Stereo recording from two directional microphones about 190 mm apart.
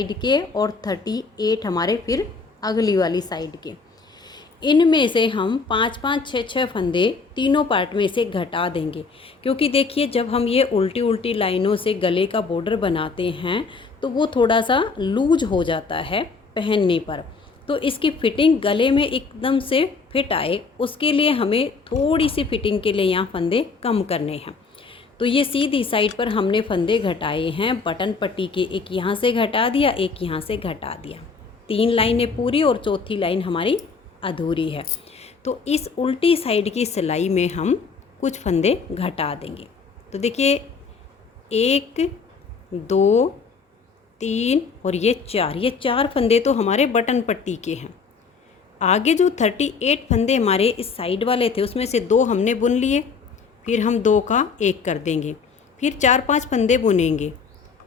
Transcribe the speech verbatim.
Side के और thirty eight हमारे फिर अगली वाली साइड के। इनमें से हम पाँच पाँच छः छः फंदे तीनों पार्ट में से घटा देंगे, क्योंकि देखिए जब हम ये उल्टी उल्टी लाइनों से गले का बॉर्डर बनाते हैं तो वो थोड़ा सा लूज हो जाता है पहनने पर। तो इसकी फिटिंग गले में एकदम से फिट आए उसके लिए हमें थोड़ी सी फिटिंग के लिए यहाँ फंदे कम करने हैं। तो ये सीधी साइड पर हमने फंदे घटाए हैं, बटन पट्टी के एक यहाँ से घटा दिया, एक यहाँ से घटा दिया। तीन लाइनें पूरी और चौथी लाइन हमारी अधूरी है। तो इस उल्टी साइड की सिलाई में हम कुछ फंदे घटा देंगे। तो देखिए एक, दो, तीन और ये चार, ये चार फंदे तो हमारे बटन पट्टी के हैं। आगे जो अड़तीस फंदे हमारे इस साइड वाले थे उसमें से दो हमने बुन लिए, फिर हम दो का एक कर देंगे, फिर चार पांच फंदे बुनेंगे,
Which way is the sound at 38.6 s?
35° left (ahead or behind).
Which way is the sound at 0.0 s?
20° left (ahead or behind).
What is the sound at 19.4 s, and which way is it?
A woman's voice, 30° left (ahead or behind).